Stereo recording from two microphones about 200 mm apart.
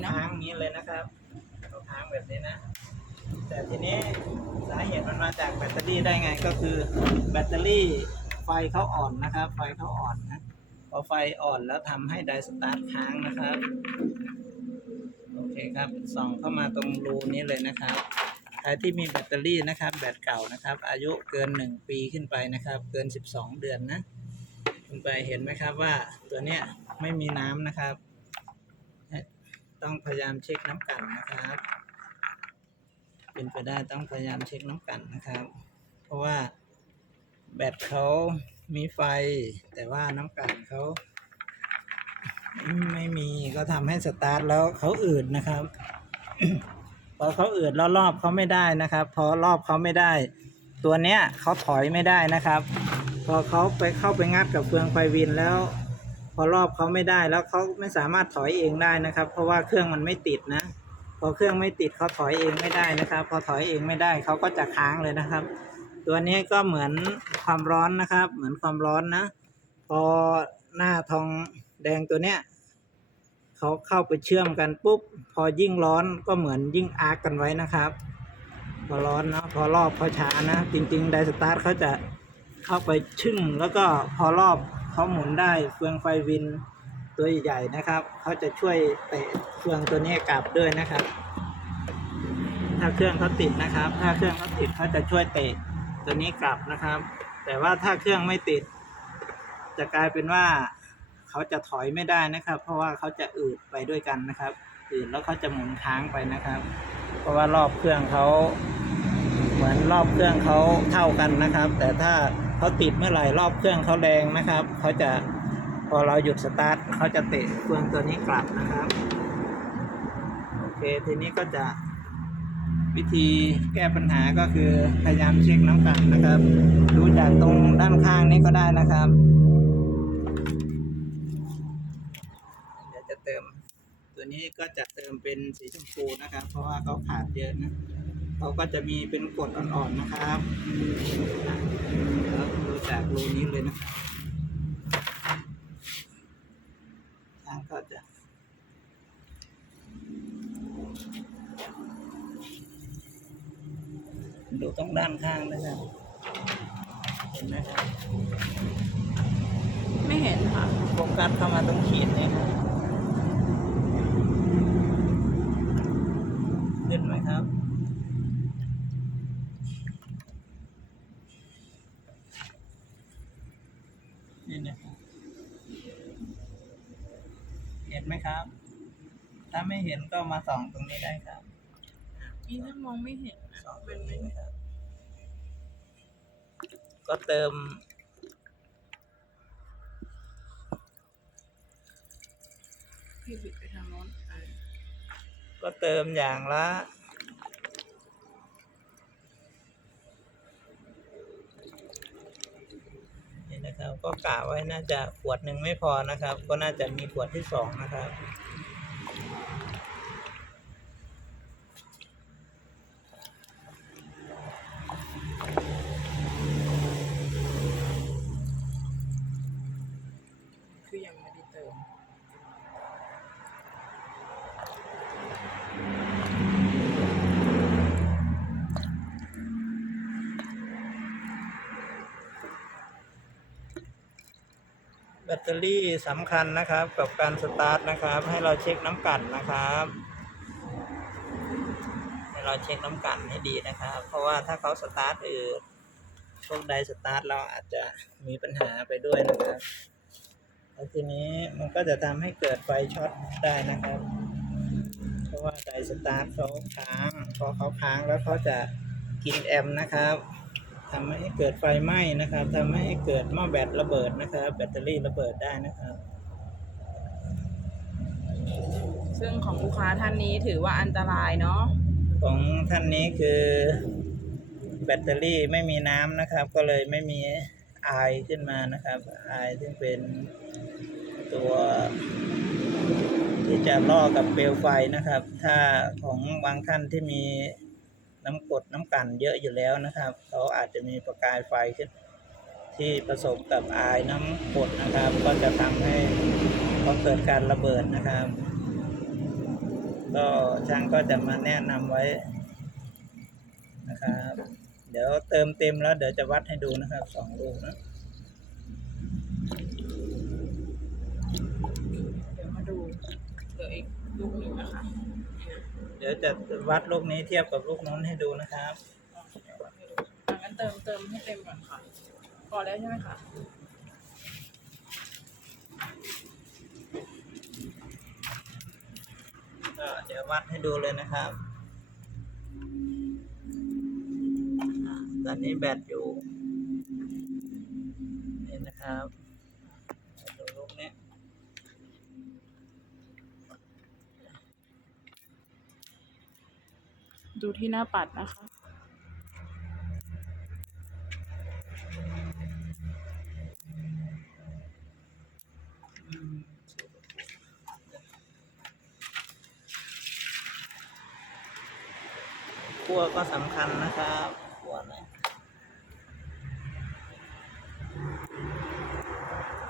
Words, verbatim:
ค้างอย่างนี้เลยนะครับค้างแบบนี้นะแต่ทีนี้สาเหตุมันมาจากแบตเตอรี่ได้ไงก็คือแบตเตอรี่ไฟเขาอ่อนนะครับไฟเขาอ่อนนะพอไฟอ่อนแล้วทำให้ไดสตาร์ทค้างนะครับโอเคครับส่องเข้ามาตรงรูนี้เลยนะครับใครที่มีแบตเตอรี่นะครับแบตเก่านะครับอายุเกินหนึ่งปีขึ้นไปนะครับเกินสิบสองเดือนนะขึ้นไปเห็นไหมครับว่าตัวเนี้ยไม่มีน้ำนะครับต้องพยายามเช็คน้ำกันนะครับเป็นไปได้ต้องพยายามเช็คน้ำกันนะครับเพราะว่าแบตเขามีไฟแต่ว่าน้ำกันเขาไม่มีก็ทำให้สตาร์ทแล้วเขาอืดนะครับ พอเขาอืดแล้วรอบเขาไม่ได้นะครับพอรอบเขาไม่ได้ตัวเนี้ยเขาถอยไม่ได้นะครับพอเขาไปเข้าไปงัดกับเฟืองไฟวินแล้วพอรอบเขาไม่ได้แล้วเขาไม่สามารถถอยเองได้นะครับเพราะว่าเครื่องมันไม่ติดนะพอเครื่องไม่ติดเขาถอยเองไม่ได้นะครับพอถอยเองไม่ได้เขาก็จะค้างเลยนะครับตัวนี้ก็เหมือนความร้อนนะครับเหมือนความร้อนนะพอหน้าทองแดงตัวเนี้ยเขาเข้าไปเชื่อมกันปุ๊บพอยิ่งร้อนก็เหมือนยิ่งอาร์กกันไว้นะครับพอร้อนนะพอรอบเขาช้านะจริงๆไดสตาร์ทเขาจะเข้าไปชึ่งแล้วก็พอรอบเขาหมุนได้เฟืองไฟวินตัวใหญ่นะครับเขาจะช่วยเตะเฟืองตัวนี้กลับด้วยนะครับถ้าเครื่องเขาติดนะครับถ้าเครื่องเขาติดเขาจะช่วยเตะตัวนี้กลับนะครับแต่ว่าถ้าเครื่องไม่ติดจะกลายเป็นว่าเขาจะถอยไม่ได้นะครับเพราะว่าเขาจะอืดไปด้วยกันนะครับอืดแล้วเขาจะหมุนค้างไปนะครับเพราะว่ารอบเครื่องเขาเหมือนรอบเครื่องเขาเท่ากันนะครับแต่ถ้าเขาติดเมื่อไหร่รอบเครื่องเขาแรงนะครับเขาจะพอเราหยุดสตาร์ทเขาจะเตะเฟืองตัวนี้กลับนะครับโอเคทีนี้ก็จะวิธีแก้ปัญหาก็คือพยายามเช็คน้ำกันนะครับดูจากตรงด้านข้างนี้ก็ได้นะครับเดี๋ยวจะเติมตัวนี้ก็จะเติมเป็นสีชมพูนะครับเพราะว่าเขาขาดเยอะนะเขาก็จะมีเป็นกรดอ่อนๆนะครับแล้วดูจากรูนี้เลยนะทางก็จะดูตรงด้านข้างนะครับเห็นไหมครับไม่เห็นค่ะโฟกัสเข้ามาตรงขีดนี่ครับขึ้นไหมครับนี่นะครับเห็นไหมครับถ้าไม่เห็นก็มาส่องตรงนี้ได้ครับนี่ถ้ามองไม่เห็นส่องเป็นไหมครับก็เติม พี่บิดไปทางโน้นก็เติมอย่างละนี่นะครับก็กะไว้น่าจะขวดหนึ่งไม่พอนะครับก็น่าจะมีขวดที่สองนะครับคือยังไม่ได้เติมแบตเตอรี่สำคัญนะครับกับการสตาร์ทนะครับให้เราเช็คน้ำกั่นนะครับให้เราเช็คน้ำกั่นให้ดีนะครับเพราะว่าถ้าเขาสตาร์ทอืดพวกใดสตาร์ทเราอาจจะมีปัญหาไปด้วยนะครับแล้วทีนี้มันก็จะทำให้เกิดไฟช็อตได้นะครับเพราะว่าใดสตาร์ทเขาค้างพอเขาค้างแล้วเขาจะกินแอมป์นะครับทำให้เกิดไฟไหม้นะครับทำให้เกิดหม้อแบตระเบิดนะครับแบตเตอรี่ระเบิดได้นะครับซึ่งของลูกค้าท่านนี้ถือว่าอันตรายเนาะของท่านนี้คือแบตเตอรี่ไม่มีน้ำนะครับก็เลยไม่มีไอขึ้นมานะครับไอซึ่งเป็นตัวที่จะล่อกับเปลวไฟนะครับถ้าของบางท่านที่มีน้ำกรดน้ำกั่นเยอะอยู่แล้วนะครับเขาอาจจะมีประกายไฟขึ้นที่ผสมกับไอน้ำกรดนะครับก็จะทำให้เขาเกิดการระเบิดนะครับก็ช่างก็จะมาแนะนำไว้นะครับเดี๋ยวเติมเต็มแล้วเดี๋ยวจะวัดให้ดูนะครับสองลูกนะเดี๋ยวมาดูเหลืออีกลูกหนึ่งนะคะเดี๋ยวจะวัดลูกนี้เทียบกับลูกนู้นให้ดูนะครับงั้นเติมเติมให้เต็มก่อนค่ะพอแล้วใช่ไหมคะก็เดี๋ยววัดให้ดูเลยนะครับตอนนี้แบตอยู่นี่นะครับดูลูกนี้ดูที่หน้าปัดนะคะขั้วก็สำคัญนะครับขั้วนะ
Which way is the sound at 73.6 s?
15° right (ahead or behind).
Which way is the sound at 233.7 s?
15° right (ahead or behind).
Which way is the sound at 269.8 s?
5° right (ahead or behind).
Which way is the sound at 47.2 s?
30° right (ahead or behind).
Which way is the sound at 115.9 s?
15° right (ahead or behind).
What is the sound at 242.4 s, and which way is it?
A man's voice, 10° right (ahead or behind).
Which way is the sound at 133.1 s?
45° right (ahead or behind).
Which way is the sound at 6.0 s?
30° right (ahead or behind).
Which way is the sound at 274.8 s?
35° right (ahead or behind).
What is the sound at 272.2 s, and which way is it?
A man's voice, 40° right (ahead or behind).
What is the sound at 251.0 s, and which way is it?
Speech, 25° right (ahead or behind).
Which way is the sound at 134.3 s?
40° right (ahead or behind).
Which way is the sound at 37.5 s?
40° right (ahead or behind).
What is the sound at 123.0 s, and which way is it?
Speech, 20° right (ahead or behind).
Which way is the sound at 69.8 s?
15° right (ahead or behind).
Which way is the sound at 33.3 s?
45° right (ahead or behind).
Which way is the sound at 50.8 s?
Centre (ahead or behind).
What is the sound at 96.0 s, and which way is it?
Speech, 5° right (ahead or behind).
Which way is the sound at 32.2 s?
40° right (ahead or behind).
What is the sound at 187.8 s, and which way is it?
Drip, 15° right (ahead or behind).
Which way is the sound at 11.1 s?
40° right (ahead or behind).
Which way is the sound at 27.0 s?
45° right (ahead or behind).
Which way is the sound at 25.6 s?
50° right (ahead or behind).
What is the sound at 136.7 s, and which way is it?
Speech, 30° right (ahead or behind).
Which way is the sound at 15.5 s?
45° right (ahead or behind).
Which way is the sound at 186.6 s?
20° right (ahead or behind).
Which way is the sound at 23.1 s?
45° right (ahead or behind).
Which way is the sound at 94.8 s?
25° right (ahead or behind).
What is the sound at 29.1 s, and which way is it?
Speech, 45° right (ahead or behind).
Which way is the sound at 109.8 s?
15° right (ahead or behind).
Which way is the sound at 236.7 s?
10° right (ahead or behind).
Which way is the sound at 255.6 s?
25° right (ahead or behind).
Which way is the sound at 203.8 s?
10° right (ahead or behind).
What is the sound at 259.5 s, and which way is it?
Speech, 5° right (ahead or behind).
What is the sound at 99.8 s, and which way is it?
Speech, 5° right (ahead or behind).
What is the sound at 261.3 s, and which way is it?
A man's voice, 30° right (ahead or behind).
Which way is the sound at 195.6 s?
5° right (ahead or behind).